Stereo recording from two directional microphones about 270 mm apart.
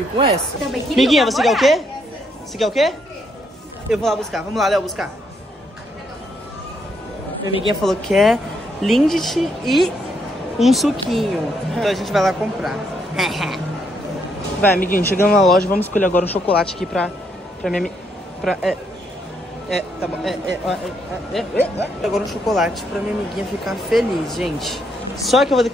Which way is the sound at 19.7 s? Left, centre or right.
Centre.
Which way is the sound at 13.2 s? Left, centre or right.
Centre.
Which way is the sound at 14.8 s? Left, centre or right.
Left.